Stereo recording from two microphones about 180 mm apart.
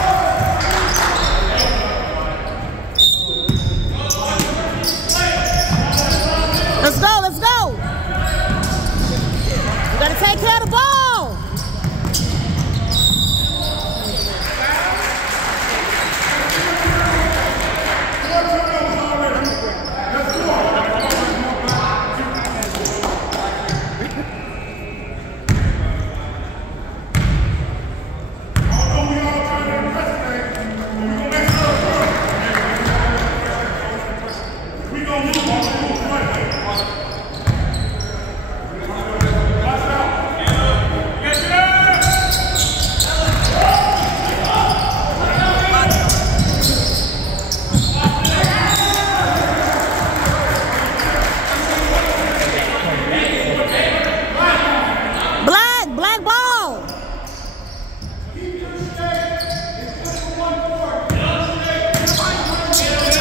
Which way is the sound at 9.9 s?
20° right (ahead or behind).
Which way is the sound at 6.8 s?
15° right (ahead or behind).